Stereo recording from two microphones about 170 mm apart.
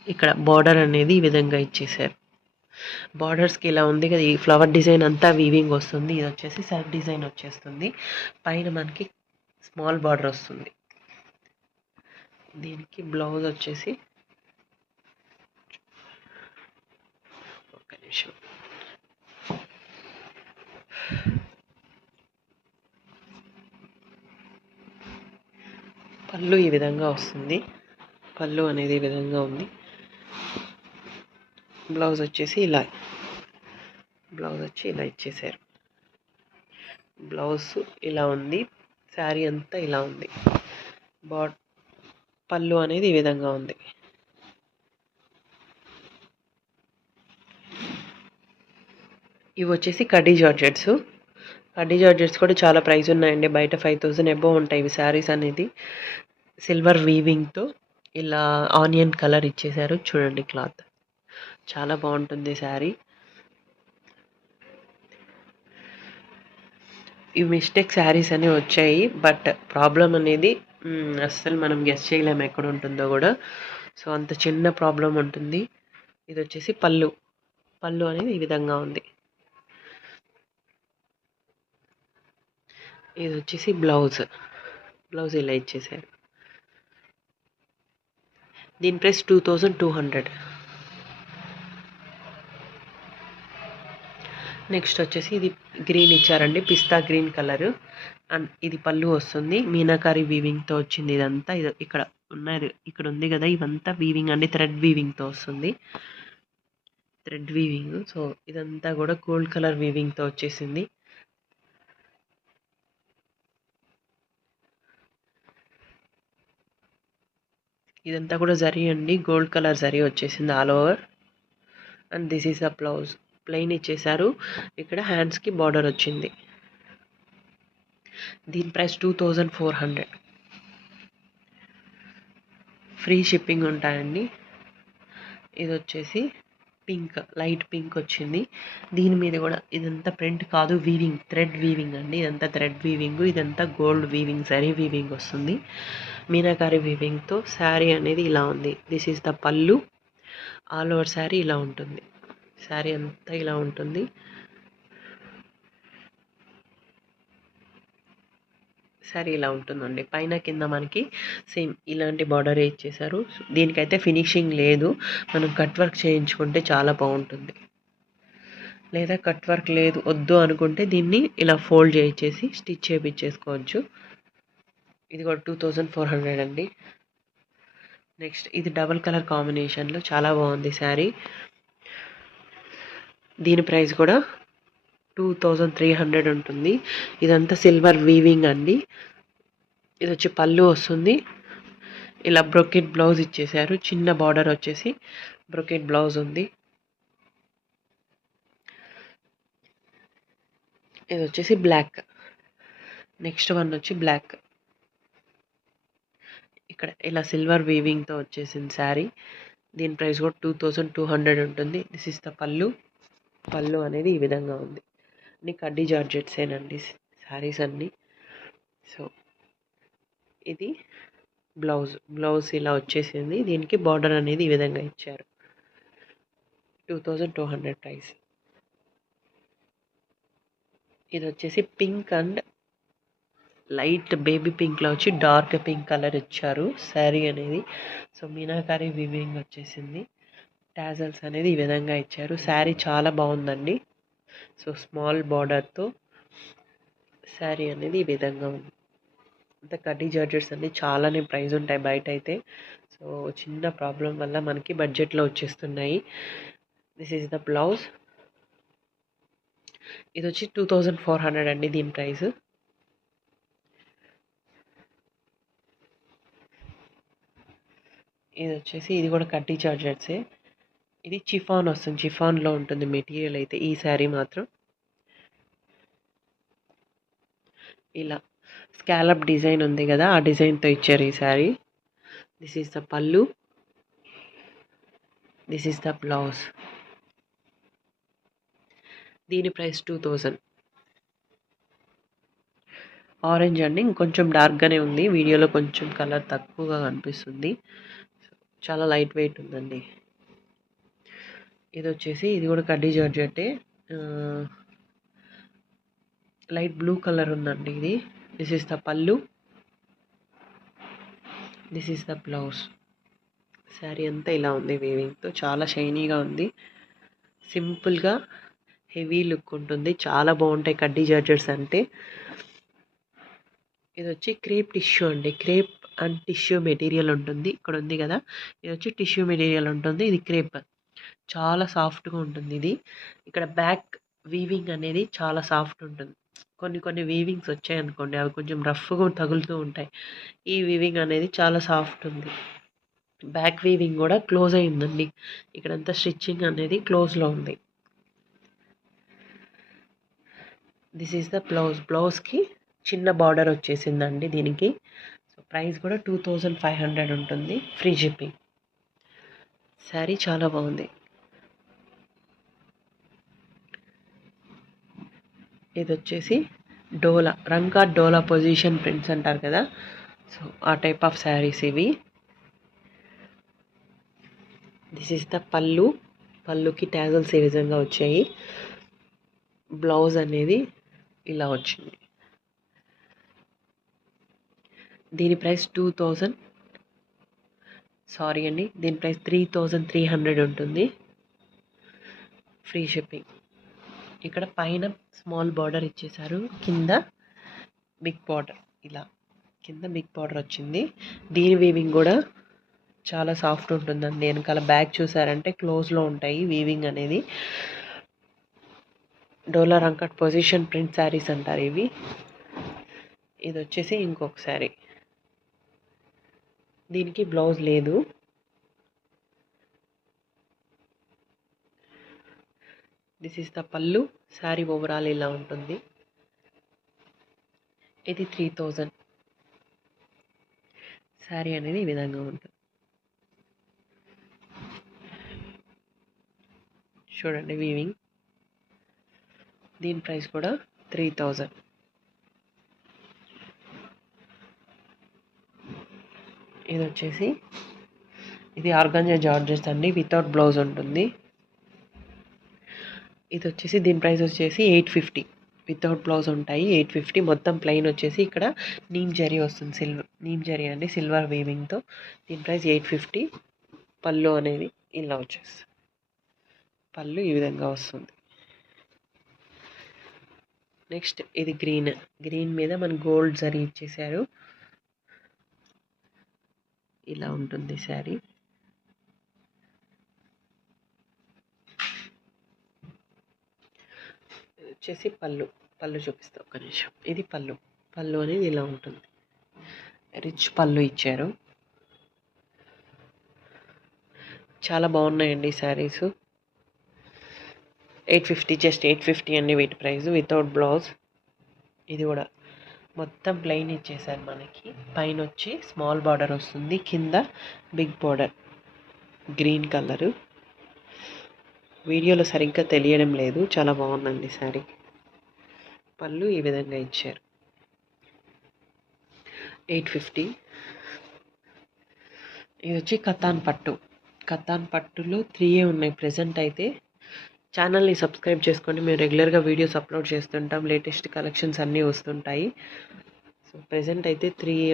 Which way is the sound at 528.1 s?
10° left (ahead or behind).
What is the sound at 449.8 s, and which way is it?
Speech, 5° right (ahead or behind).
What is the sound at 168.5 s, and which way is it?
Speech, 15° right (ahead or behind).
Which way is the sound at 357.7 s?
Centre (ahead or behind).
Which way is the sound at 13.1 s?
10° left (ahead or behind).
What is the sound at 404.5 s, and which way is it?
Speech, 5° left (ahead or behind).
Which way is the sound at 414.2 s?
Centre (ahead or behind).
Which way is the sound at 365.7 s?
10° right (ahead or behind).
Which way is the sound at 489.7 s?
5° right (ahead or behind).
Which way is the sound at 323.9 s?
15° right (ahead or behind).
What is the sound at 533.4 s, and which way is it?
Speech, 20° left (ahead or behind).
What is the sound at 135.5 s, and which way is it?
Speech, 5° right (ahead or behind).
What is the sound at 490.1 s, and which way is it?
Speech, 15° left (ahead or behind).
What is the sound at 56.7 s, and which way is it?
Speech, 30° right (ahead or behind).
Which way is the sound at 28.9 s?
35° right (ahead or behind).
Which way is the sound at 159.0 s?
5° right (ahead or behind).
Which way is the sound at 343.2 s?
10° left (ahead or behind).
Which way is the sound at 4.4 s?
5° left (ahead or behind).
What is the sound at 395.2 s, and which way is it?
Speech, centre (ahead or behind).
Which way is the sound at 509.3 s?
5° right (ahead or behind).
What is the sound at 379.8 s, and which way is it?
Speech, 10° left (ahead or behind).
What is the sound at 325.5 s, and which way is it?
Speech, 20° right (ahead or behind).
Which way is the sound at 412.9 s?
10° right (ahead or behind).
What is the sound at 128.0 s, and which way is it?
Speech, centre (ahead or behind).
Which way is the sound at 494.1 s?
15° right (ahead or behind).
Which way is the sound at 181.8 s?
10° right (ahead or behind).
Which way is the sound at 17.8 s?
Centre (ahead or behind).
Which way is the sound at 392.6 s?
10° right (ahead or behind).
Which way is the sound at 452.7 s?
15° right (ahead or behind).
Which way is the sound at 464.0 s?
30° right (ahead or behind).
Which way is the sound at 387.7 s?
15° right (ahead or behind).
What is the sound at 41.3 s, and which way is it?
Speech, centre (ahead or behind).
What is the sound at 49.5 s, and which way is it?
Speech, 10° right (ahead or behind).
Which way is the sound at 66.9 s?
10° right (ahead or behind).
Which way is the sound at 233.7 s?
10° right (ahead or behind).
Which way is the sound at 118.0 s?
Centre (ahead or behind).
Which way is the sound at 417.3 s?
20° left (ahead or behind).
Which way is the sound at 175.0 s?
10° right (ahead or behind).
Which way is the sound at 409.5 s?
15° right (ahead or behind).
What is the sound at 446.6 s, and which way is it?
Speech, 15° right (ahead or behind).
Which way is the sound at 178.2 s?
10° right (ahead or behind).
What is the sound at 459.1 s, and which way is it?
Speech, 20° right (ahead or behind).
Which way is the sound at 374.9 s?
10° left (ahead or behind).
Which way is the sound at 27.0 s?
Centre (ahead or behind).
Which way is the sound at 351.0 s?
25° right (ahead or behind).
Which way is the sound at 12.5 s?
5° right (ahead or behind).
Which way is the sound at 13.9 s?
5° right (ahead or behind).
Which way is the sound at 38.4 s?
Centre (ahead or behind).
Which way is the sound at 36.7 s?
Centre (ahead or behind).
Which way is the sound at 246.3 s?
10° right (ahead or behind).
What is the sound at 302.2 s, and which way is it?
Speech, 15° right (ahead or behind).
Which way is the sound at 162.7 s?
Centre (ahead or behind).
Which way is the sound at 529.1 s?
5° right (ahead or behind).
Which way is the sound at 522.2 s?
25° right (ahead or behind).